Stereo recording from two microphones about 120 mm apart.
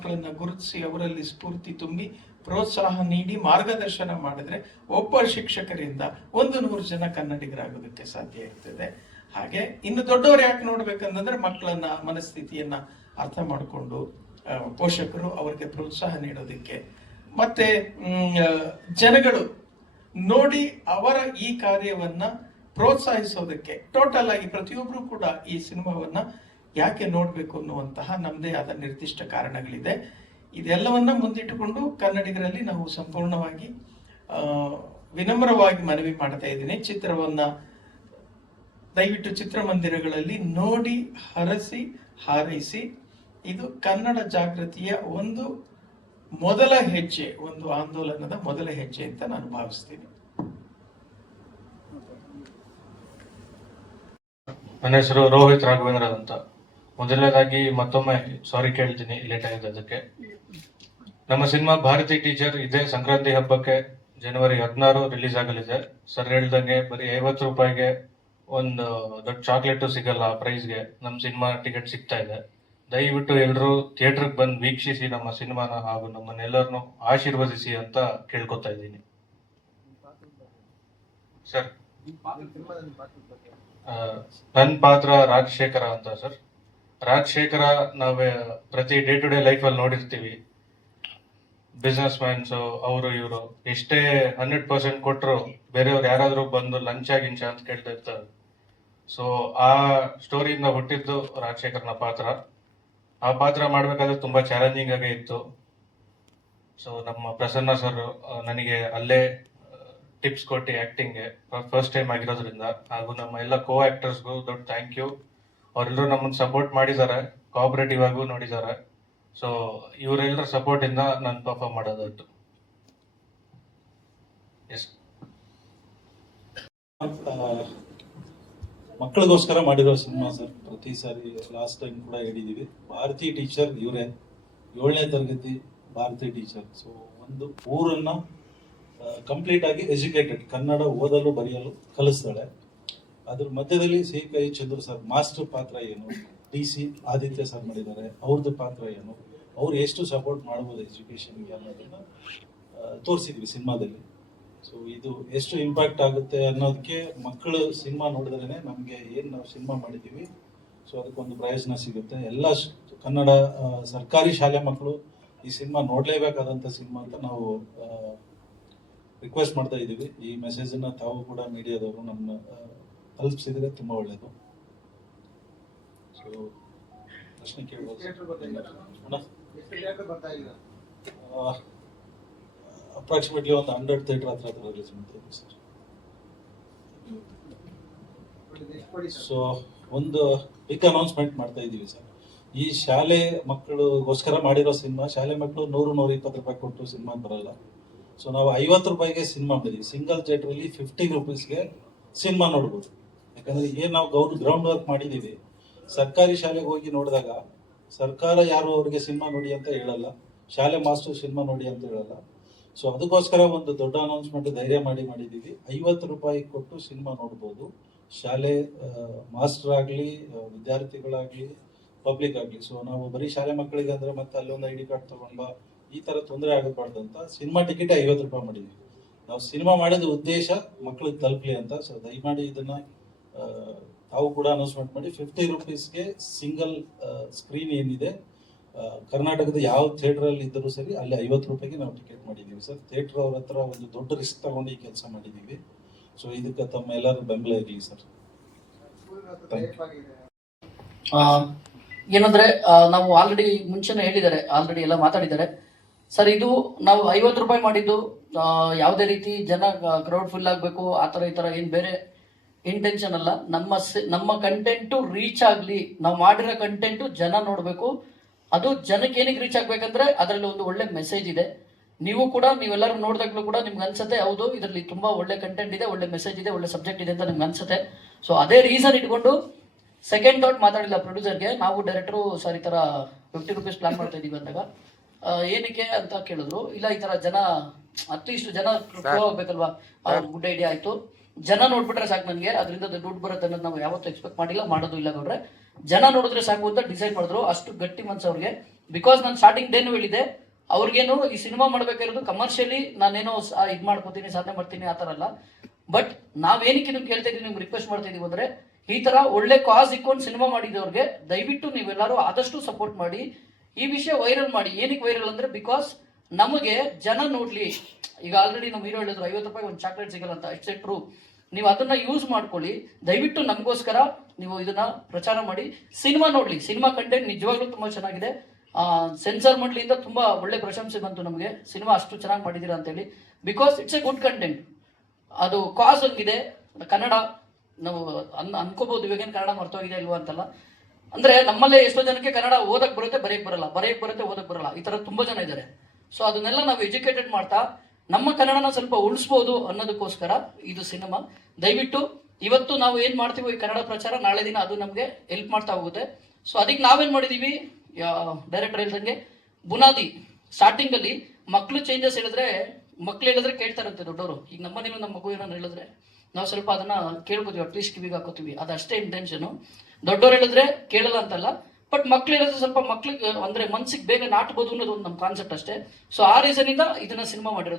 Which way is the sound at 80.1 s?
25° right (ahead or behind).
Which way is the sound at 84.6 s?
20° left (ahead or behind).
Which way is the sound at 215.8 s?
50° left (ahead or behind).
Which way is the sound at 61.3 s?
15° left (ahead or behind).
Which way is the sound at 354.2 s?
25° left (ahead or behind).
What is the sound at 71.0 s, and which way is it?
A man's voice, 15° left (ahead or behind).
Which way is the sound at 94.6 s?
20° left (ahead or behind).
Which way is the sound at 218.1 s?
45° left (ahead or behind).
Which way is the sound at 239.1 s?
45° left (ahead or behind).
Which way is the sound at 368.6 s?
10° left (ahead or behind).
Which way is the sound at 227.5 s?
45° left (ahead or behind).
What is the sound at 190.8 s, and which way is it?
A man's voice, 45° left (ahead or behind).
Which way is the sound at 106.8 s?
15° left (ahead or behind).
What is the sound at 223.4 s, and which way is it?
A man's voice, 50° left (ahead or behind).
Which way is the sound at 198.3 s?
50° left (ahead or behind).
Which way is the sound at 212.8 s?
50° left (ahead or behind).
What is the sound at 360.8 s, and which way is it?
A woman's voice, 25° left (ahead or behind).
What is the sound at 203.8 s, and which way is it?
A man's voice, 50° left (ahead or behind).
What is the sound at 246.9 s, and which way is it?
Speech, 50° left (ahead or behind).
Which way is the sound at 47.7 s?
50° left (ahead or behind).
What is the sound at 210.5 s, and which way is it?
A man's voice, 45° left (ahead or behind).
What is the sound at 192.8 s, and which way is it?
A man's voice, 50° left (ahead or behind).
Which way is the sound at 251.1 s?
15° left (ahead or behind).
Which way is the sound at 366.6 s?
10° left (ahead or behind).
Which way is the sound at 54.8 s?
15° left (ahead or behind).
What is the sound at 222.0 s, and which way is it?
A man's voice, 45° left (ahead or behind).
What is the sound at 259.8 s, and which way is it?
A man's voice, 15° left (ahead or behind).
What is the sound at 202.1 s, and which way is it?
A man's voice, 45° left (ahead or behind).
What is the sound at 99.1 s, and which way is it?
A man's voice, 20° left (ahead or behind).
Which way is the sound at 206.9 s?
65° left (ahead or behind).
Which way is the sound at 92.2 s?
20° left (ahead or behind).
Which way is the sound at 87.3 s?
20° left (ahead or behind).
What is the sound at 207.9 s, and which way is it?
A man's voice, 50° left (ahead or behind).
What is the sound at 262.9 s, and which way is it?
A man's voice, 15° left (ahead or behind).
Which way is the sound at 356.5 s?
5° left (ahead or behind).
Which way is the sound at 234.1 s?
45° left (ahead or behind).